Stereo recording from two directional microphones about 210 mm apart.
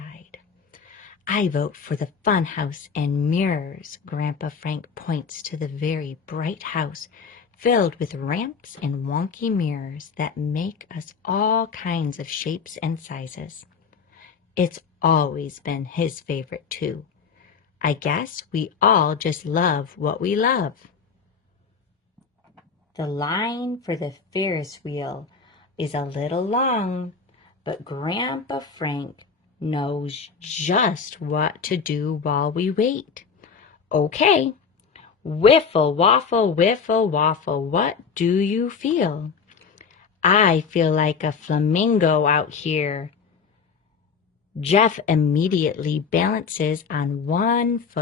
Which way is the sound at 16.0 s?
40° left (ahead or behind).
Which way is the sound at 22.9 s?
15° left (ahead or behind).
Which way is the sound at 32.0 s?
40° left (ahead or behind).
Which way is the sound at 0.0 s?
40° left (ahead or behind).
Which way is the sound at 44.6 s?
30° left (ahead or behind).